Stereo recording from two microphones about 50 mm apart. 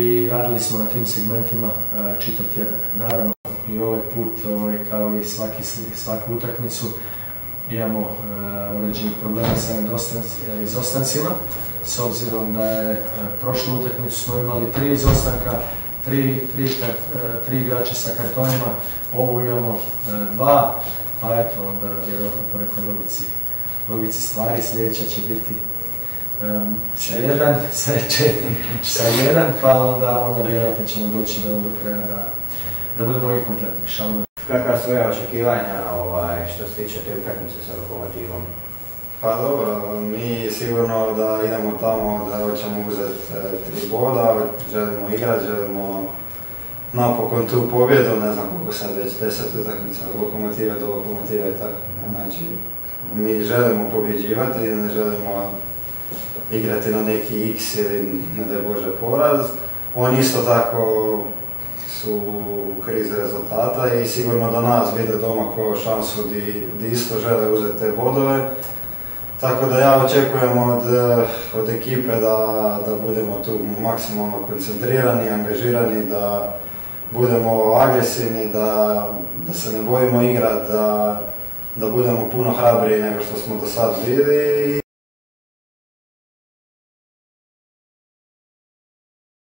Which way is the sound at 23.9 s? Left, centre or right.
Centre.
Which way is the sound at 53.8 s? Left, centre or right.
Centre.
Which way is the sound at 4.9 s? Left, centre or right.
Centre.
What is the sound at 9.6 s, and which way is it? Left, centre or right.
A man's voice, centre.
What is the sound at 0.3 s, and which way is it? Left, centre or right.
Speech, centre.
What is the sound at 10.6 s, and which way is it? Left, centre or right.
A man's voice, centre.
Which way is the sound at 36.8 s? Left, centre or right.
Centre.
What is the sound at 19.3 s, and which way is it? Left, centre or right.
Speech, centre.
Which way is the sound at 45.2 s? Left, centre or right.
Centre.